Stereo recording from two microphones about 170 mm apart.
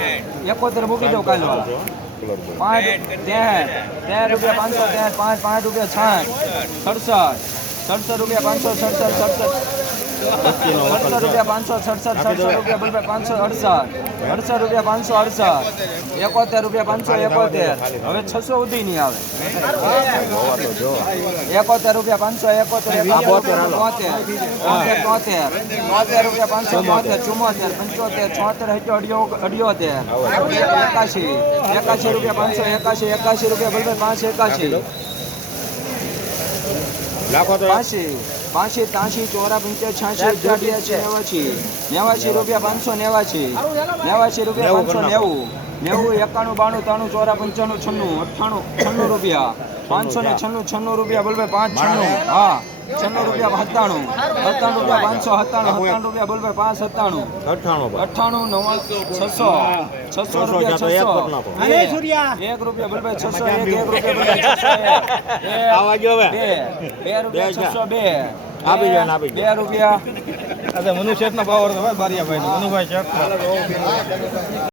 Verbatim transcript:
એકોતેર મૂકી દો કાલવા પાંચ ત્રેસઠ તેર રૂપિયા પાંચસો ત્રેસઠ પાંચ પાંચ રૂપિયા છાઠ સડસઠ સડસઠ રૂપિયા પાંચસો સડસઠ સડસઠ સડસઠ રૂપિયા પાંચસો સડસઠ સડસઠ રૂપિયા બોલભાઈ પાંચસો અડસઠ અડસઠ રૂપિયા પાંચસો અડસઠ એકોતેર રૂપિયા પાંચસો એકોતેર હવે છસો સુધી નહીં આવે એકોતેર રૂપિયા પાંચસો એકોતેર તોતેર તોતેર તોતેર રૂપિયા પાંચસો તોતેર ચુમ્મોતેર પંચોતેર છોતેર અઢ્યો અઢ્યોતેર એકાશી એકાશી રૂપિયા પાંચસો એકાશી એકાશી રૂપિયા બોલભાઈ પાંચ એકાશી પાસી પાસી ત્યાંશી ચોરા પંચાયત છ્યાસી અગિયારસી નેવાસી નેવાસી રૂપિયા પાંચસો નેવાસી નેવાસી રૂપિયા પાંચસો નેવું નેવું એકાણું બાણું ત્રાણું ચોરા પંચાણું છન્નું અઠ્ઠાણું છન્નું રૂપિયા પાંચસો ને છન્નું છન્નું રૂપિયા બોલભાઈ પાંચ છન્નું હા છન્નું રૂપિયા સત્તાણું સત્તાણું રૂપિયા પાંચસો સત્તાણું સત્તાણું રૂપિયા બોલભાઈ પાંચ સત્તાણું અઠ્ઠાણું નવ્વાણું છસો છસો રૂપિયા છસો એક રૂપિયા બોલભાઈ છસો એક એક રૂપિયા બે બે રૂપિયા છસો બે આપી જાય આપી બે રૂપિયા મનુ શેઠ નો ભાવ બારિયા ભાઈ મનુભાઈ શેઠ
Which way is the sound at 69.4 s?
25° right (ahead or behind).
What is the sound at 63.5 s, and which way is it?
Speech, 60° left (ahead or behind).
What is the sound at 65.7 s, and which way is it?
Speech, 40° left (ahead or behind).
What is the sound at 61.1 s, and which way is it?
Speech, 30° right (ahead or behind).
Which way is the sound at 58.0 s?
30° right (ahead or behind).